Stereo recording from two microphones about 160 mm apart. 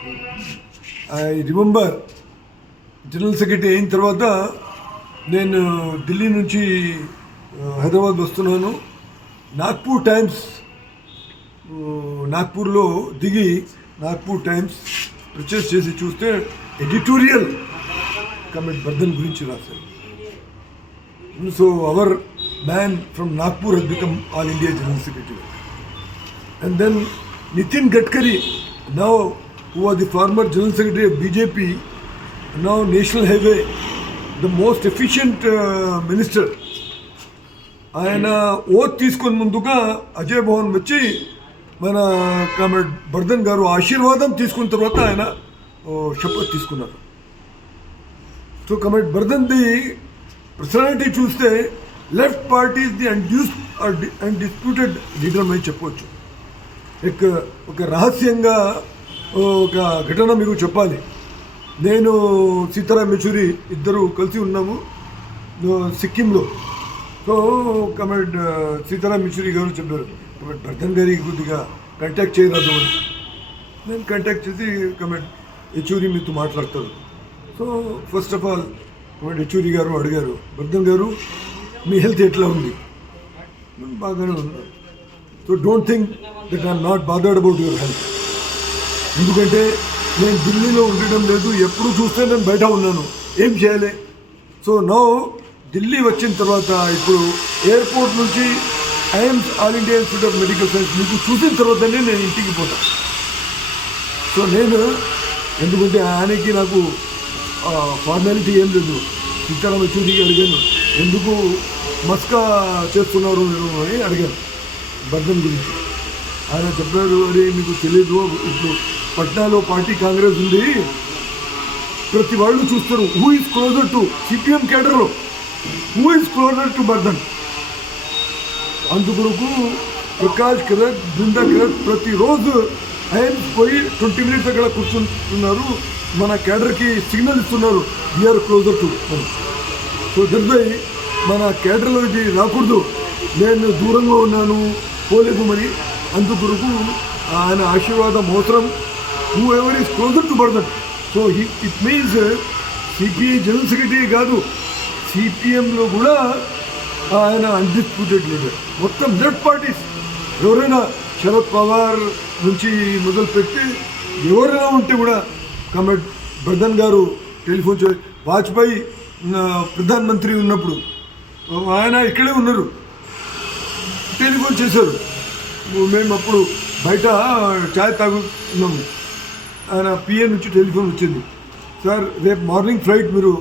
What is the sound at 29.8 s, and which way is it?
Speech, 15° right (ahead or behind).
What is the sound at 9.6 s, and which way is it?
A man's voice, 20° right (ahead or behind).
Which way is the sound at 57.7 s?
15° right (ahead or behind).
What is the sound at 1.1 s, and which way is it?
A man's voice, 15° right (ahead or behind).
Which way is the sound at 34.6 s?
15° right (ahead or behind).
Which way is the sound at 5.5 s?
15° right (ahead or behind).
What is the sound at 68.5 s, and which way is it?
A man's voice, 10° right (ahead or behind).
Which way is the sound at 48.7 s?
15° right (ahead or behind).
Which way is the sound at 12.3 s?
20° right (ahead or behind).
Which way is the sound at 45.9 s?
15° right (ahead or behind).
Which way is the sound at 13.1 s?
15° right (ahead or behind).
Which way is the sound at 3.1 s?
15° right (ahead or behind).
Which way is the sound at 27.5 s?
15° right (ahead or behind).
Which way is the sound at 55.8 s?
20° right (ahead or behind).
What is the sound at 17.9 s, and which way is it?
Vehicle, 45° right (ahead or behind).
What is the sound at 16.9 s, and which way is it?
A man's voice, 15° right (ahead or behind).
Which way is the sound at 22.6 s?
10° right (ahead or behind).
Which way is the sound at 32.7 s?
15° right (ahead or behind).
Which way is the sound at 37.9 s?
15° right (ahead or behind).